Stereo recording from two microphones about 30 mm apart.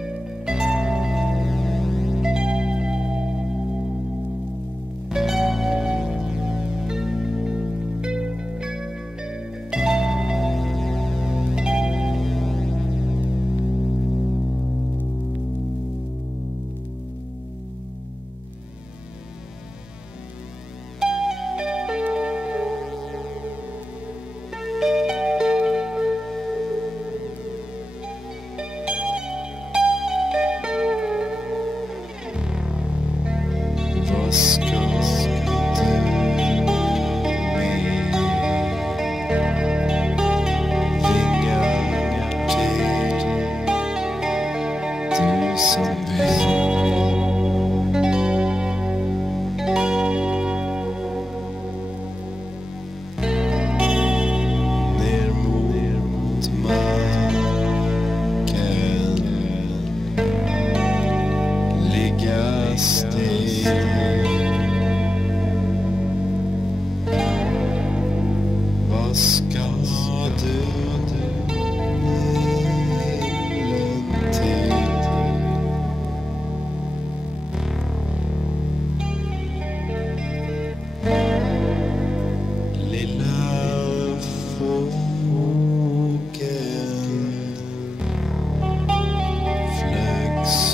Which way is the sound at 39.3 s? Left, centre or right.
Right.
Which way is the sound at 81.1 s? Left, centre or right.
Centre.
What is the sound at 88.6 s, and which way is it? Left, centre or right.
Music, right.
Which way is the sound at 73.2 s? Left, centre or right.
Right.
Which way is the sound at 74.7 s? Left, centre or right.
Right.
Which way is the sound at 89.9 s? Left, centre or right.
Centre.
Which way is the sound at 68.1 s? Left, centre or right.
Right.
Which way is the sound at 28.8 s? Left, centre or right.
Right.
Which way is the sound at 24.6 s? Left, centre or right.
Centre.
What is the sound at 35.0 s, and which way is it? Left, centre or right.
Music, centre.